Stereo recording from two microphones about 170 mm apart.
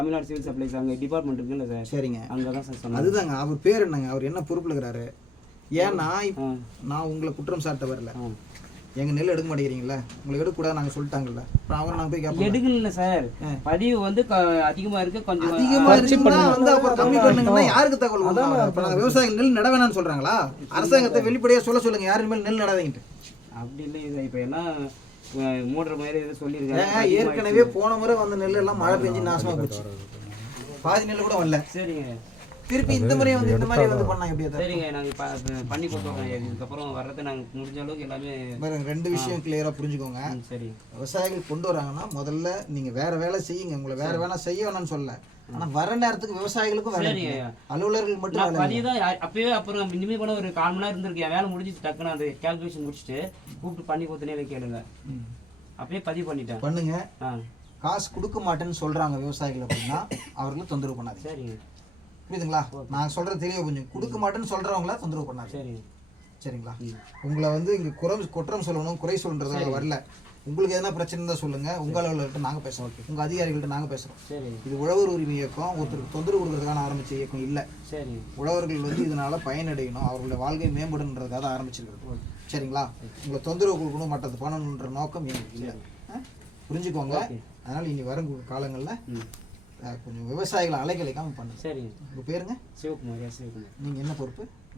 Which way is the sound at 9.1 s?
Centre (ahead or behind).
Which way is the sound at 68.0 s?
20° right (ahead or behind).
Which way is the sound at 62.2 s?
25° right (ahead or behind).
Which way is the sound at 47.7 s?
25° right (ahead or behind).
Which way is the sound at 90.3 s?
20° right (ahead or behind).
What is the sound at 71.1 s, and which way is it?
A man's voice, 20° right (ahead or behind).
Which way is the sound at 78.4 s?
20° right (ahead or behind).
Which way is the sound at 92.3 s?
20° right (ahead or behind).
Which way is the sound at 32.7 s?
Centre (ahead or behind).